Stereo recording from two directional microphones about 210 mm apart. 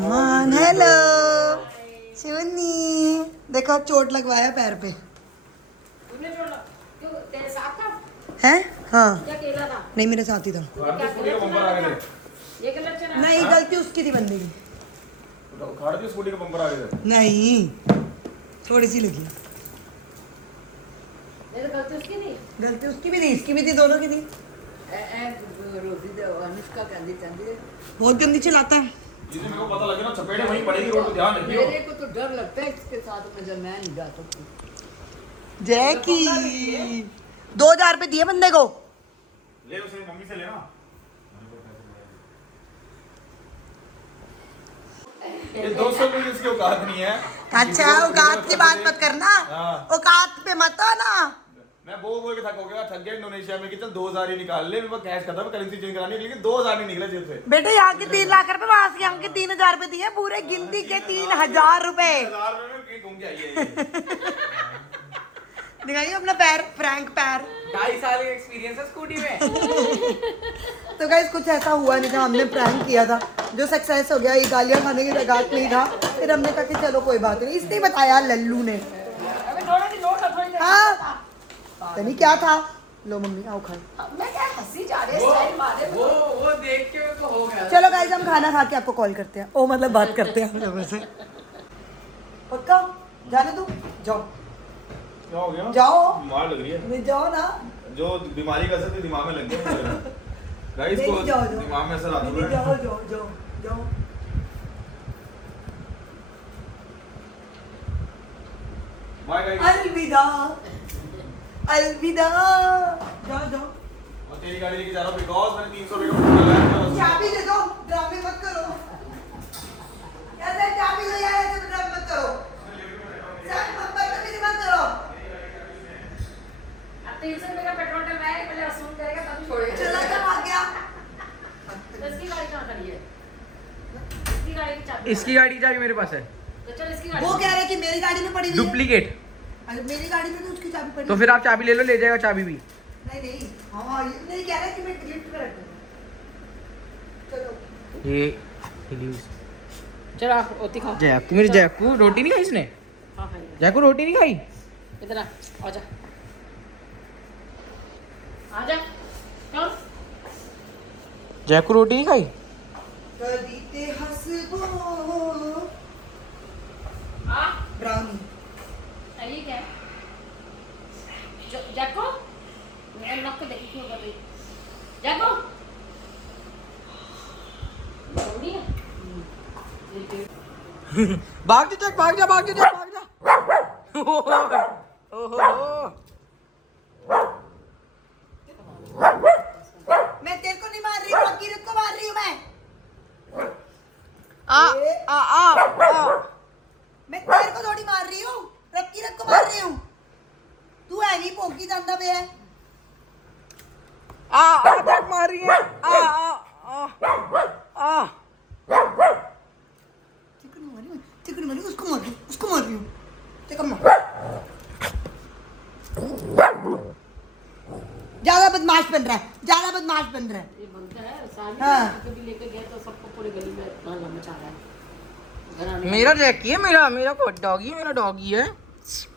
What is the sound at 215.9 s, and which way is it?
Dog, centre (ahead or behind).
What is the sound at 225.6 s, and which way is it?
Speech, 15° right (ahead or behind).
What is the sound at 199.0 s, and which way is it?
Speech, 20° right (ahead or behind).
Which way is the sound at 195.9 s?
10° left (ahead or behind).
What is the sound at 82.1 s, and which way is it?
A woman's voice, 20° right (ahead or behind).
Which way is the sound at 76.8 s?
20° right (ahead or behind).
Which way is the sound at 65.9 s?
Centre (ahead or behind).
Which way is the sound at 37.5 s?
20° right (ahead or behind).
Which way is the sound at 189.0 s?
5° right (ahead or behind).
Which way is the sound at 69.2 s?
20° right (ahead or behind).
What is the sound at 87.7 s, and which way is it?
A woman's voice, 15° right (ahead or behind).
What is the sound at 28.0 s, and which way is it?
A man's voice, 40° right (ahead or behind).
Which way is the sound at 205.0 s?
15° right (ahead or behind).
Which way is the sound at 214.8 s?
Centre (ahead or behind).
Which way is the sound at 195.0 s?
5° right (ahead or behind).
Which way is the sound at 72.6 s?
15° right (ahead or behind).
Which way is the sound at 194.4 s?
Centre (ahead or behind).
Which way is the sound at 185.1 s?
10° right (ahead or behind).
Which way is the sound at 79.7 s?
5° right (ahead or behind).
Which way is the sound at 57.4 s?
10° left (ahead or behind).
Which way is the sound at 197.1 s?
5° right (ahead or behind).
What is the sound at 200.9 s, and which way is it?
Laughter, centre (ahead or behind).